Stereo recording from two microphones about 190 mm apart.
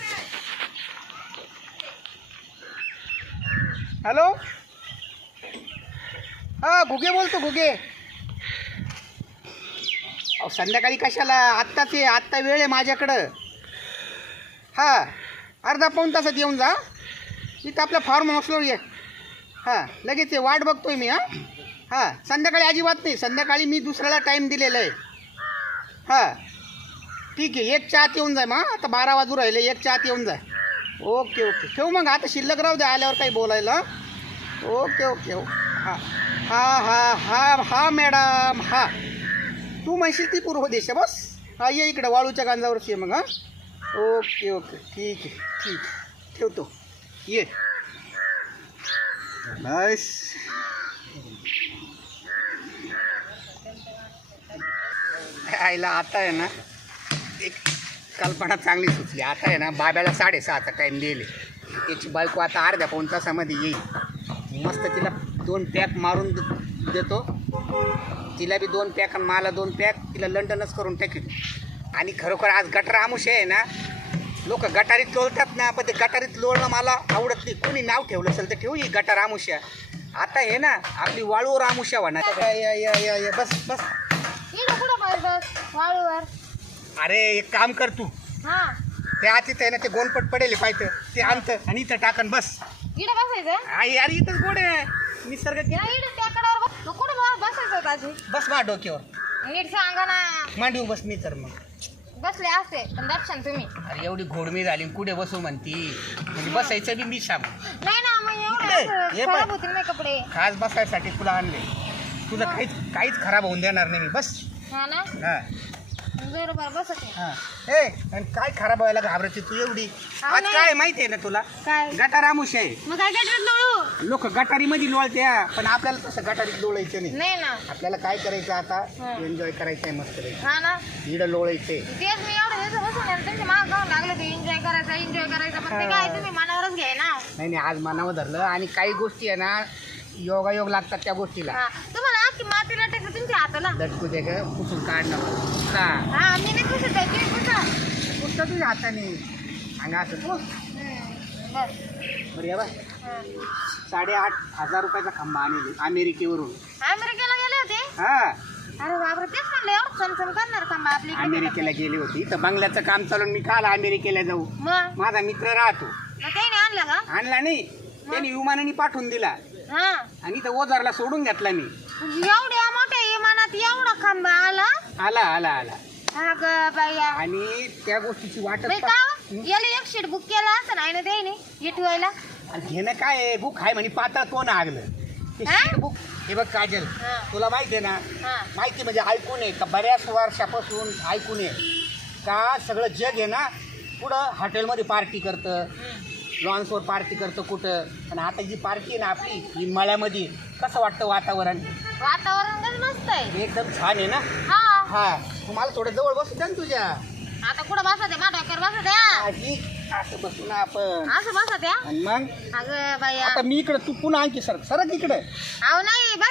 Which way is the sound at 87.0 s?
5° left (ahead or behind).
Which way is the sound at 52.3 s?
60° right (ahead or behind).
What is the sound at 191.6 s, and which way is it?
Speech, 25° left (ahead or behind).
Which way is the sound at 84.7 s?
15° right (ahead or behind).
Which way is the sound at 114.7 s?
35° right (ahead or behind).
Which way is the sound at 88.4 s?
15° right (ahead or behind).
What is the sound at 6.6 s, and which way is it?
Speech, 5° left (ahead or behind).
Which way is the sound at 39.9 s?
10° left (ahead or behind).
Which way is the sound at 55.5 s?
Centre (ahead or behind).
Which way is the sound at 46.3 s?
15° left (ahead or behind).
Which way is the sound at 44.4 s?
15° left (ahead or behind).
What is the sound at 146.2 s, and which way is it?
Speech, 5° left (ahead or behind).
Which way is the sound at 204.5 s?
5° left (ahead or behind).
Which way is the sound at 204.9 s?
10° right (ahead or behind).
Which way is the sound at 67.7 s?
35° right (ahead or behind).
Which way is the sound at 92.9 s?
25° right (ahead or behind).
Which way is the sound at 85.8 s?
20° right (ahead or behind).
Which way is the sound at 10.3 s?
10° left (ahead or behind).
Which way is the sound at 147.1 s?
55° left (ahead or behind).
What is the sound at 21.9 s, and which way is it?
A woman's voice, 10° left (ahead or behind).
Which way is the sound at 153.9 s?
15° right (ahead or behind).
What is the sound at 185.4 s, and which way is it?
Speech, centre (ahead or behind).